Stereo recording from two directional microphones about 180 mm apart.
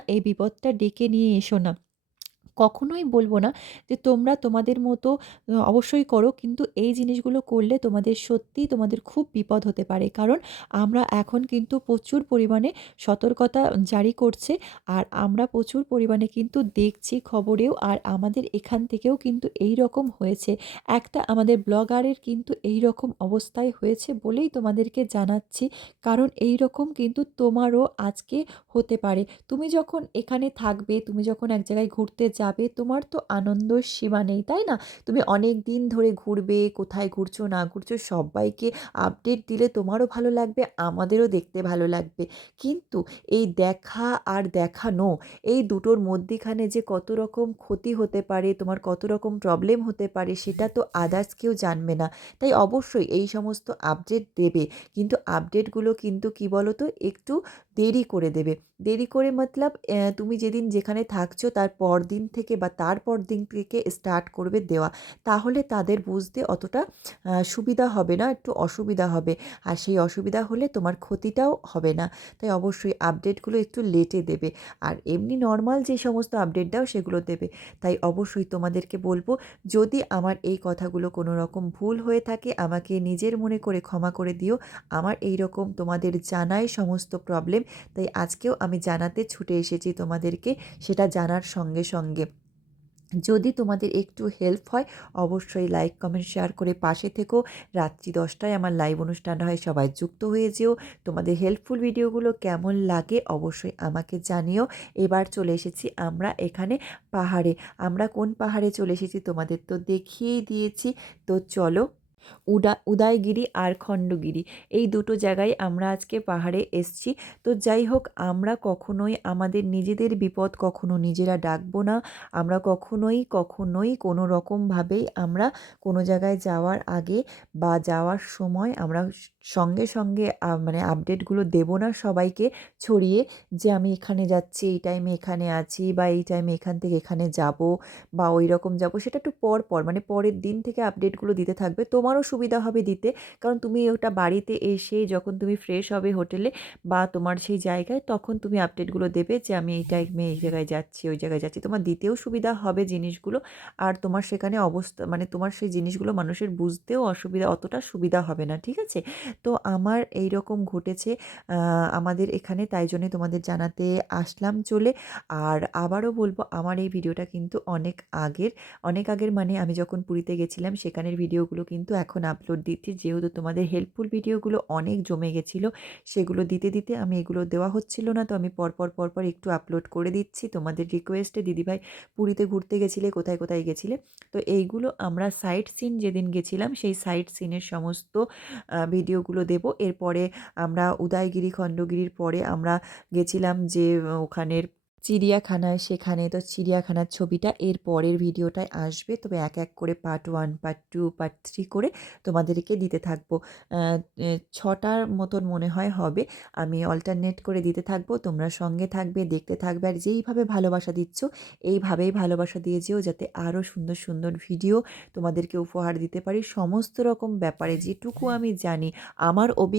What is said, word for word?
এই বিপদটা ডেকে নিয়ে এসো না। কখনোই বলবো না যে তোমরা তোমাদের মতো অবশ্যই করো, কিন্তু এই জিনিসগুলো করলে তোমাদের সত্যিই তোমাদের খুব বিপদ হতে পারে। কারণ আমরা এখন কিন্তু প্রচুর পরিমাণে সতর্কতা জারি করছে, আর আমরা প্রচুর পরিমাণে কিন্তু দেখছি খবরেও, আর আমাদের এখান থেকেও কিন্তু এই রকম হয়েছে। একটা আমাদের ব্লগারের কিন্তু এই রকম অবস্থায় হয়েছে বলেই তোমাদেরকে জানাচ্ছি, কারণ এই রকম কিন্তু তোমারও আজকে হতে পারে। তুমি যখন এখানে থাকবে, তুমি যখন এক জায়গায় ঘুরতে যাবে, তোমার তো আনন্দর সীমা নেই, তাই না? তুমি অনেক দিন ধরে ঘুরবে, কোথায় ঘুরছো না ঘুরছো সবাইকে আপডেট দিলে তোমারও ভালো লাগবে, আমাদেরও দেখতে ভালো লাগবে। কিন্তু এই দেখা আর দেখানো, এই দুটোর মধ্যেখানে যে কত রকম ক্ষতি হতে পারে, তোমার কত রকম প্রবলেম হতে পারে, সেটা তো আদার্স কেউ জানবে না। তাই অবশ্যই এই সমস্ত আপডেট দেবে, কিন্তু আপডেটগুলো কিন্তু কি বলো তো, একটু দেরি করে দেবে। দেরি করে মতলব তুমি যেদিন যেখানে থাকছো তার পর দিন থেকে বা তারপর দিন থেকে স্টার্ট করবে দেওয়া, তাহলে তাদের বুঝতে অতটা সুবিধা হবে না, একটু অসুবিধা হবে, আর সেই অসুবিধা হলে তোমার ক্ষতিটাও হবে না। তাই অবশ্যই আপডেটগুলো একটু লেটে দেবে, আর এমনি নর্মাল যে সমস্ত আপডেট দাও সেগুলো দেবে। তাই অবশ্যই তোমাদেরকে বলবো, যদি আমার এই কথাগুলো কোনো রকম ভুল হয়ে থাকে আমাকে নিজের মনে করে ক্ষমা করে দিও। আমার এই রকম তোমাদের জানাই সমস্ত প্রবলেম, তাই আজকেও আমি জানাতে ছুটে এসেছি তোমাদেরকে, সেটা জানার সঙ্গে সঙ্গে যদি তোমাদের একটু হেল্প হয় অবশ্যই লাইক কমেন্ট শেয়ার করে পাশে থেকো। রাত্রি দশটায় আমার লাইভ অনুষ্ঠান হয়, সবাই যুক্ত হয়ে যেও। তোমাদের হেল্পফুল ভিডিওগুলো কেমন লাগে অবশ্যই আমাকে জানিও। এবার চলে এসেছি আমরা এখানে পাহাড়ে। আমরা কোন পাহাড়ে চলে এসেছি তোমাদের তো দেখিয়েই দিয়েছি। তো চলো, উদা উদয়গিরি আর খণ্ডগিরি এই দুটো জায়গায় আমরা আজকে পাহাড়ে এসছি। তো যাই হোক, আমরা কখনোই আমাদের নিজেদের বিপদ কখনো নিজেরা ডাকবো না। আমরা কখনোই কখনোই কোনো রকমভাবেই আমরা কোনো জায়গায় যাওয়ার আগে বা যাওয়ার সময় আমরা সঙ্গে সঙ্গে মানে আপডেটগুলো দেবো না সবাইকে ছড়িয়ে, যে আমি এখানে যাচ্ছি, এই টাইমে এখানে আছি, বা এই টাইমে এখান থেকে এখানে যাব বা ওই রকম যাবো। সেটা একটু পর পর মানে পরের দিন থেকে আপডেটগুলো দিতে থাকবে, তোমারও সুবিধা হবে দিতে। কারণ তুমি ওটা বাড়িতে এসে যখন তুমি ফ্রেশ হবে হোটেলে বা তোমার সেই জায়গায়, তখন তুমি আপডেটগুলো দেবে যে আমি এই টাইমে এই জায়গায় যাচ্ছি, ওই জায়গায় যাচ্ছি। তোমার দিতেও সুবিধা হবে জিনিসগুলো, আর তোমার সেখানে অবস্থা মানে তোমার সেই জিনিসগুলো মানুষের বুঝতেও অসুবিধা অতটা সুবিধা হবে না, ঠিক আছে? তো আমার এই রকম ঘটেছে আমাদের এখানে, তাই জন্যে তোমাদের জানাতে আসলাম চলে। আর আবারও বলবো, আমার এই ভিডিওটা কিন্তু অনেক আগের অনেক আগের মানে আমি যখন পুরীতে গেছিলাম সেখানের ভিডিওগুলো কিন্তু এখন আপলোড দিচ্ছি, যেহেতু তোমাদের হেল্পফুল ভিডিওগুলো অনেক জমে গেছিলো, সেগুলো দিতে দিতে আমি এগুলো দেওয়া হচ্ছিল না। তো আমি পরপর পরপর একটু আপলোড করে দিচ্ছি তোমাদের রিকোয়েস্টে। দিদিভাই পুরীতে ঘুরতে গেছিলে, কোথায় কোথায় গেছিলে? তো এইগুলো আমরা সাইট সিন যেদিন গেছিলাম সেই সাইট সিনের সমস্ত ভিডিওগুলো দেব। এরপরে আমরা উদয়গিরি খণ্ডগিরির পরে আমরা গেছিলাম যে ওখানের চিড়িয়াখানায়, সেখানে তো চিড়িয়াখানার ছবিটা এর পরের ভিডিওটায় আসবে। তবে এক এক করে part one part two part three করে তোমাদেরকে দিতে থাকবো। ছটার মতন মনে হয় হবে, আমি অল্টারনেট করে দিতে থাকবো। তোমরা সঙ্গে থাকবে, দেখতে থাকবে, আর যেইভাবে ভালোবাসা দিচ্ছ এইভাবেই ভালোবাসা দিয়ে যেও, যাতে আরও সুন্দর সুন্দর ভিডিও তোমাদেরকে উপহার দিতে পারি। সমস্ত রকম ব্যাপারে যেটুকু আমি জানি, আমার অভিজ্ঞতা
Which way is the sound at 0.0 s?
40° right (ahead or behind).